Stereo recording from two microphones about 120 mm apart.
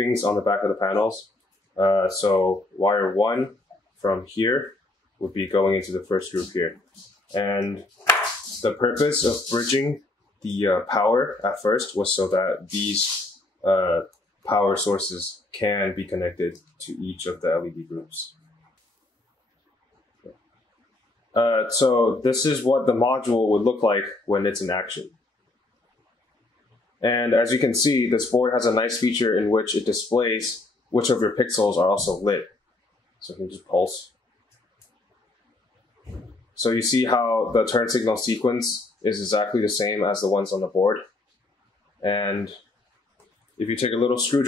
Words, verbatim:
on the back of the panels. Uh, so wire one from here would be going into the first group here. And the purpose of bridging the uh, power at first was so that these uh, power sources can be connected to each of the L E D groups. Uh, so this is what the module would look like when it's in action. And as you can see, this board has a nice feature in which it displays which of your pixels are also lit. So you can just pulse. So you see how the turn signal sequence is exactly the same as the ones on the board. And if you take a little screwdriver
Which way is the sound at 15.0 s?
50° left (ahead or behind).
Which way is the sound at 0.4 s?
30° left (ahead or behind).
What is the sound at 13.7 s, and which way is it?
Speech, 40° left (ahead or behind).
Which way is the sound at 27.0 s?
30° left (ahead or behind).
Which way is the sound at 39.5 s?
30° left (ahead or behind).